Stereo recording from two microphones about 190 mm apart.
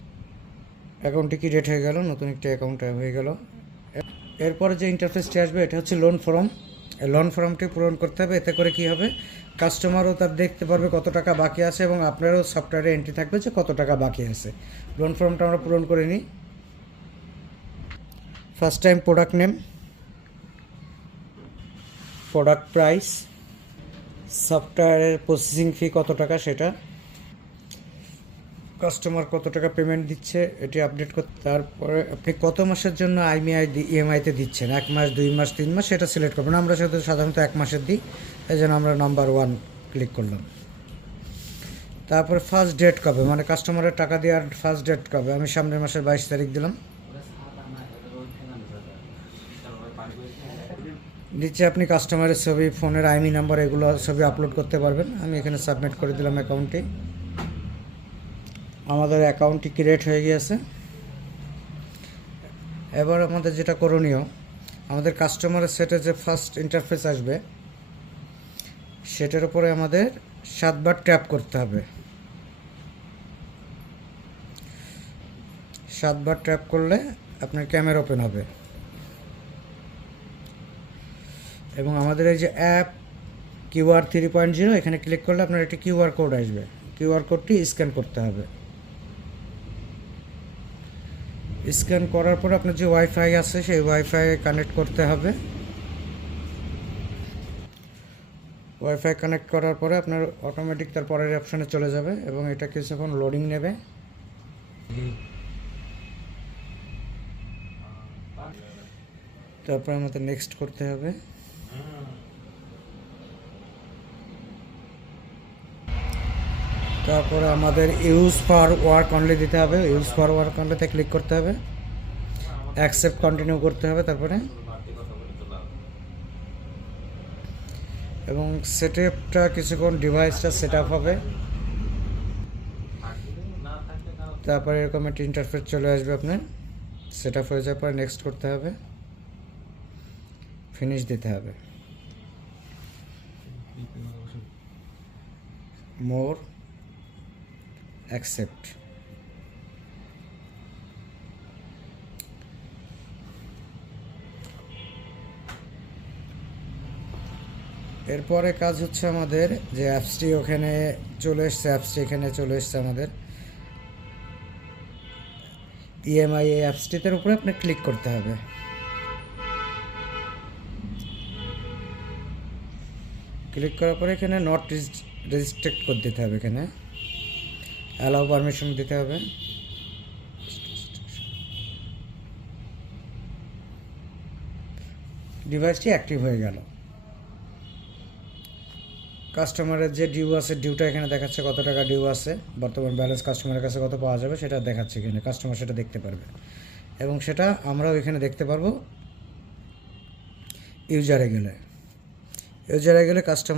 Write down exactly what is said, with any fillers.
অ্যাকাউন্টটি ক্রিয়েট হয়ে গেল, নতুন একটি অ্যাকাউন্ট হয়ে গেল। এরপরে যে ইন্টারফেসটি আসবে এটা হচ্ছে লোন ফর্ম। এই লোন ফর্মটি পূরণ করতে হবে। এতে করে কি হবে, কাস্টমারও তার দেখতে পারবে কত টাকা বাকি আছে এবং আপনারও সফটওয়্যারে এন্ট্রি থাকবে যে কত টাকা বাকি আছে। লোন ফর্মটা আমরা পূরণ করে নিই। First time product name, product price, সফটওয়্যারের প্রসেসিং ফি কত টাকা সেটা, কাস্টমার কত টাকা পেমেন্ট দিচ্ছে এটি আপডেট করতে। তারপরে আপনি কত মাসের জন্য আইএমআই ইএমআইতে দিচ্ছেন, এক মাস, দুই মাস, তিন মাস, সেটা সিলেক্ট করবেন। আমরা সেটা সাধারণত এক মাসের দিই, এই জন্য আমরা নাম্বার ওয়ান ক্লিক করলাম। তারপরে ফার্স্ট ডেট কবে, মানে কাস্টমারের টাকা দেওয়ার ফার্স্ট ডেট কবে, আমি সামনের মাসের বাইশ তারিখ দিলাম। নিচে আপনি কাস্টমারের ছবি, ফোনের আইএমই নাম্বার এগুলো ছবি আপলোড করতে পারবেন। আমি এখানে সাবমিট করে দিলাম অ্যাকাউন্টটি। আমাদের অ্যাকাউন্টটি ক্রিয়েট হয়ে গিয়েছে। এবার আমাদের যেটা করণীয়, আমাদের কাস্টমারের সেটে যে ফার্স্ট ইন্টারফেস আসবে সেটার উপরে আমাদের সাতবার ট্যাপ করতে হবে। সাতবার ট্যাপ করলে আপনার ক্যামেরা ওপেন হবে এবং আমাদের এই যে app QR three point zero এখানে ক্লিক করলে আপনার একটি কিউআর কোড আসবে। কিউআর কোডটি স্ক্যান করতে হবে। স্ক্যান করার পর আপনার যে ওয়াইফাই আছে সেই ওয়াইফাই কানেক্ট করতে হবে। ওয়াইফাই কানেক্ট করার পরে আপনার অটোমেটিক তার পরের অপশানে চলে যাবে এবং এটা কিছুক্ষণ লোডিং নেবে। তারপর আমাদের নেক্সট করতে হবে। তারপরে আমাদের ইউজ ফর ওয়ার্ক অনলি দিতে হবে। ইউজ ফর ওয়ার্ক অনলিতে ক্লিক করতে হবে, অ্যাকসেপ্ট কন্টিনিউ করতে হবে তারপরে, এবং সেটআপটা কিছুক্ষণ ডিভাইসটা সেট আপ হবে। তারপরে এরকম একটা ইন্টারফেস চলে আসবে আপনার। সেট আপ হয়ে যাওয়ার পরে নেক্সট করতে হবে, ফিনিশ দিতে হবে। মোর, অ্যাকসেপ্ট। এরপরে কাজ হচ্ছে আমাদের যে অ্যাপসটি ওখানে চলে এসছে, অ্যাপসটি এখানে চলে এসছে আমাদের ইএমআই। এই অ্যাপসটির উপরে আপনি ক্লিক করতে হবে। ক্লিক করার পরে এখানে নট রেজিস্ট্রেক্ট করে দিতে হবে, এখানে অ্যালাউ পারমিশন দিতে হবে। ডিভাইসটি অ্যাক্টিভ হয়ে গেল। কাস্টমারের যে ডিউ আছে ডিউটা এখানে দেখাচ্ছে, কত টাকা ডিউ আছে, বর্তমান ব্যালেন্স কাস্টমারের কাছে কত পাওয়া যাবে সেটা দেখাচ্ছে এখানে। কাস্টমার সেটা দেখতে পারবে এবং সেটা আমরাও এখানে দেখতে পারবো ইউজারে গেলে। ইউজারে গেলে কাস্টমার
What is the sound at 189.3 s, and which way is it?
Speech, 50° right (ahead or behind).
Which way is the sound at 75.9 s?
50° right (ahead or behind).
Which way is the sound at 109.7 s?
50° right (ahead or behind).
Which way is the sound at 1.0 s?
40° right (ahead or behind).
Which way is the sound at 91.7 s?
45° right (ahead or behind).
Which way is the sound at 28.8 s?
50° right (ahead or behind).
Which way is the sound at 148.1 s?
50° right (ahead or behind).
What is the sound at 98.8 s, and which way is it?
Speech, 45° right (ahead or behind).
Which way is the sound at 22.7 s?
35° right (ahead or behind).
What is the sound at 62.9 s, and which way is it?
Speech, 55° right (ahead or behind).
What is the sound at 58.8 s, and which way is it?
Speech, 40° right (ahead or behind).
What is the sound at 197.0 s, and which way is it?
Speech, 50° right (ahead or behind).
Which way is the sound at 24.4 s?
35° right (ahead or behind).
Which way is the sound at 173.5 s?
50° right (ahead or behind).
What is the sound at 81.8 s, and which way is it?
Speech, 55° right (ahead or behind).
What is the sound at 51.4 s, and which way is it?
Speech, 50° right (ahead or behind).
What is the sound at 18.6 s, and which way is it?
A man's voice, 40° right (ahead or behind).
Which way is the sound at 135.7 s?
55° right (ahead or behind).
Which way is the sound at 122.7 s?
50° right (ahead or behind).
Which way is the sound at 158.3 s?
50° right (ahead or behind).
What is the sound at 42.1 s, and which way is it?
Speech, 50° right (ahead or behind).